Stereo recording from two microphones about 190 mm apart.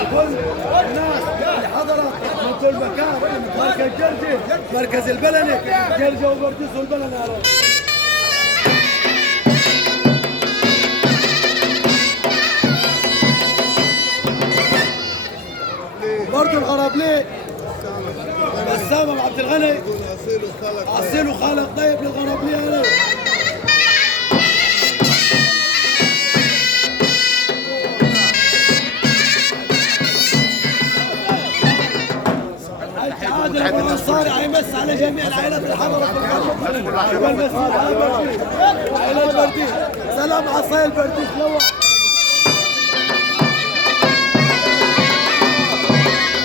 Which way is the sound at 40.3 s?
20° left (ahead or behind).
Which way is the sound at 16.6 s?
20° left (ahead or behind).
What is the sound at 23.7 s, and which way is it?
Bagpipes, 45° left (ahead or behind).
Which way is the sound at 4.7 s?
50° right (ahead or behind).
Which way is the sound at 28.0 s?
50° left (ahead or behind).